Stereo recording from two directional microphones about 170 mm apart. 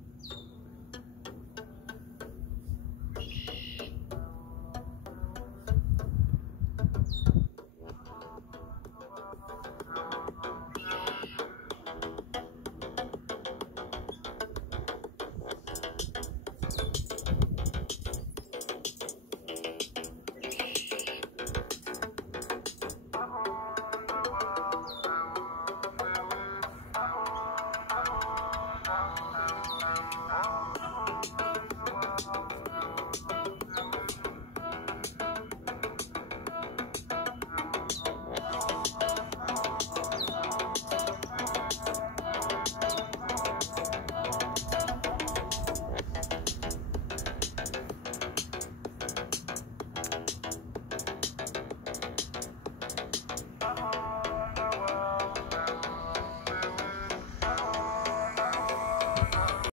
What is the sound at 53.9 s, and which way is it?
Music, 35° left (ahead or behind).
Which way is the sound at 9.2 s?
30° left (ahead or behind).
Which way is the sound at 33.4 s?
40° left (ahead or behind).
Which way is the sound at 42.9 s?
35° left (ahead or behind).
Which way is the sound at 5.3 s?
35° left (ahead or behind).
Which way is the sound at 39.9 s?
35° left (ahead or behind).